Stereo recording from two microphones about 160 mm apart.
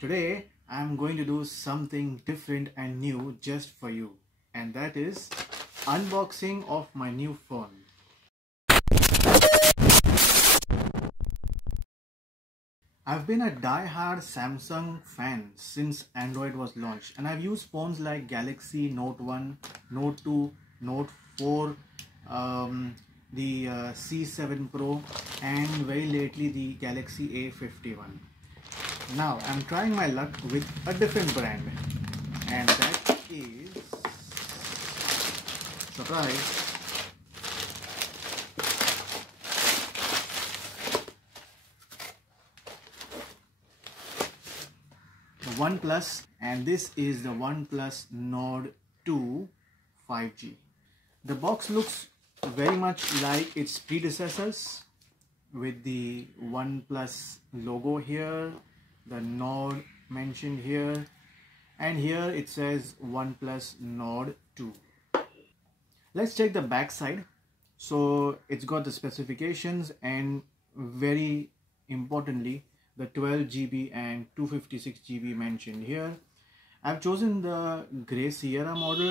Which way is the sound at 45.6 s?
20° right (ahead or behind).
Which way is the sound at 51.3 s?
15° right (ahead or behind).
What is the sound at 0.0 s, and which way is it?
Speech, 15° right (ahead or behind).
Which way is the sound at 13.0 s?
20° right (ahead or behind).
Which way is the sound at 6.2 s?
20° right (ahead or behind).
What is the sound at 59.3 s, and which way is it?
Speech, 15° right (ahead or behind).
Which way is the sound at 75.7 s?
20° right (ahead or behind).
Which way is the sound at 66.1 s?
20° right (ahead or behind).